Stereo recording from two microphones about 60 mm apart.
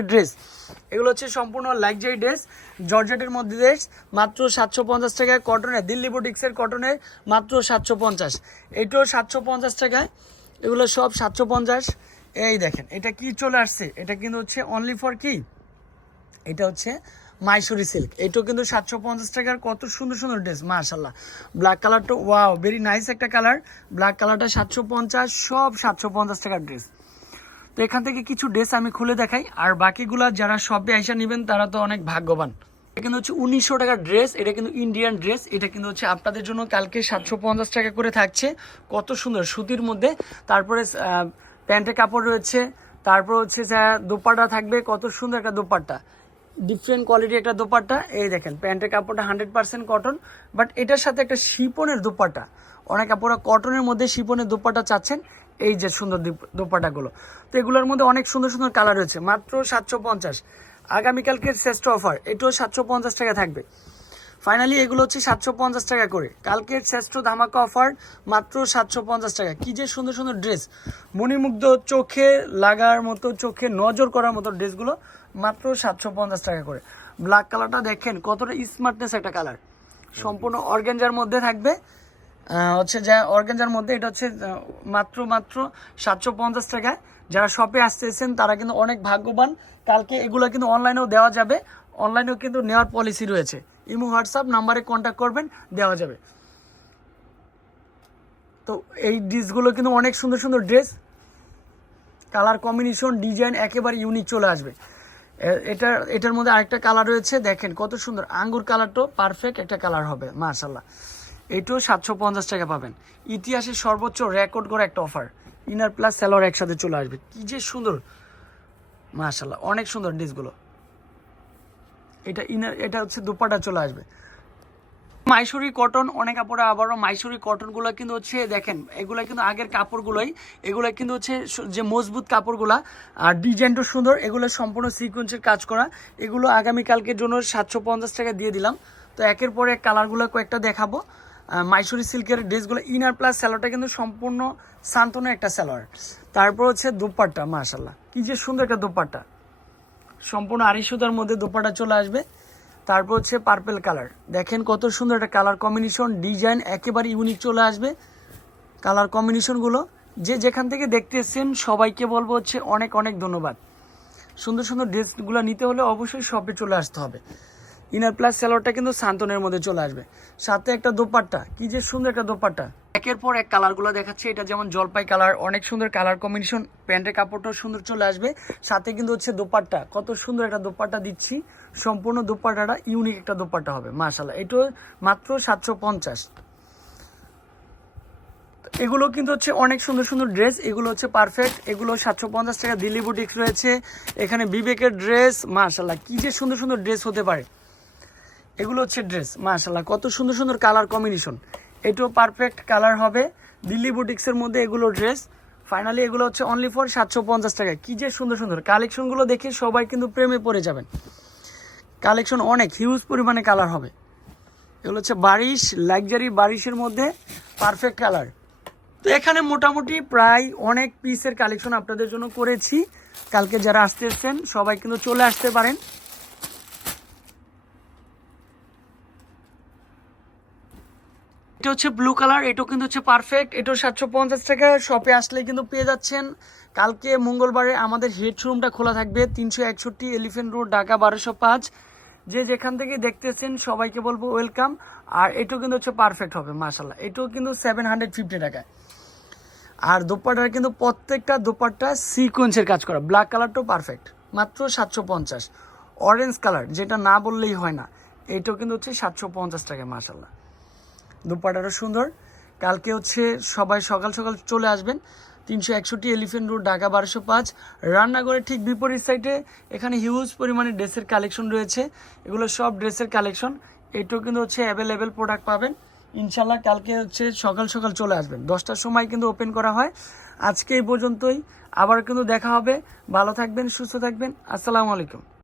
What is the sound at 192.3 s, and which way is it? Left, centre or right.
Speech, left.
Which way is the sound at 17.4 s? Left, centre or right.
Left.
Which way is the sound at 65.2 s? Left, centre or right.
Left.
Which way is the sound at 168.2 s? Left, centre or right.
Left.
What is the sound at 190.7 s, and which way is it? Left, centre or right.
Speech, left.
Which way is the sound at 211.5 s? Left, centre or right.
Left.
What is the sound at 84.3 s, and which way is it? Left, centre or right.
Speech, left.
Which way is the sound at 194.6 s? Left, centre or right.
Centre.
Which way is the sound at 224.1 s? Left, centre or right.
Left.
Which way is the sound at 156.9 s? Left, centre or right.
Left.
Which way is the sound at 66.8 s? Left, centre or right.
Left.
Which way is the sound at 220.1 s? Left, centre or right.
Left.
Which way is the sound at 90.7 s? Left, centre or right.
Left.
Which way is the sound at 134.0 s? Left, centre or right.
Left.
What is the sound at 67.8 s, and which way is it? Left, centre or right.
Speech, left.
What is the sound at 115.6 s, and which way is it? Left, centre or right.
Speech, left.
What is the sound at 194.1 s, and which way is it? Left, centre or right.
Speech, left.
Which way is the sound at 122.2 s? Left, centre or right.
Left.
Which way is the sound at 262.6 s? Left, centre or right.
Left.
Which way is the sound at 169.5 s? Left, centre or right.
Left.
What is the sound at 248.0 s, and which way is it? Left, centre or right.
Speech, left.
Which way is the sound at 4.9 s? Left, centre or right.
Left.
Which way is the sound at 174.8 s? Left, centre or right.
Left.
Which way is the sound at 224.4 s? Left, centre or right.
Left.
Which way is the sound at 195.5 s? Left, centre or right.
Left.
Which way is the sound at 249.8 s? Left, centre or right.
Left.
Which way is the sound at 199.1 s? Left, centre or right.
Centre.